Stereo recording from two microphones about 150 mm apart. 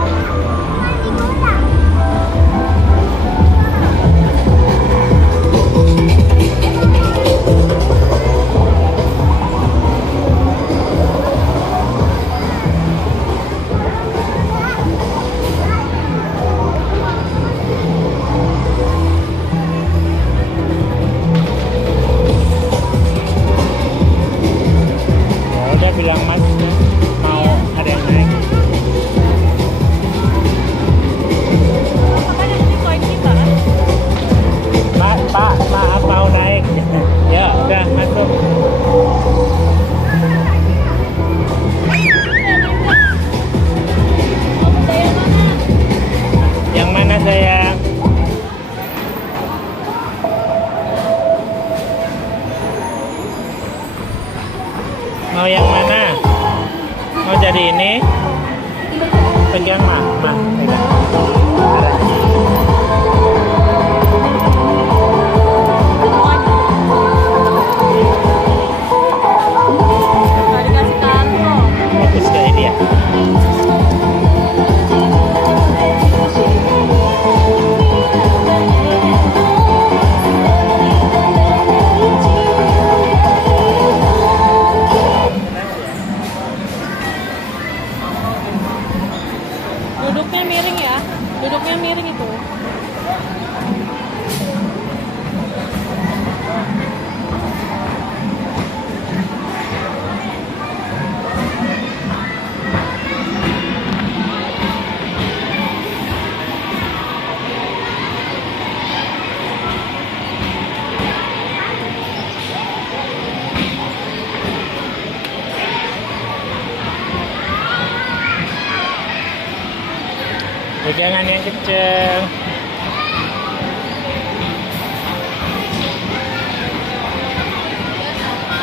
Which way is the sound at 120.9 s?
25° right (ahead or behind).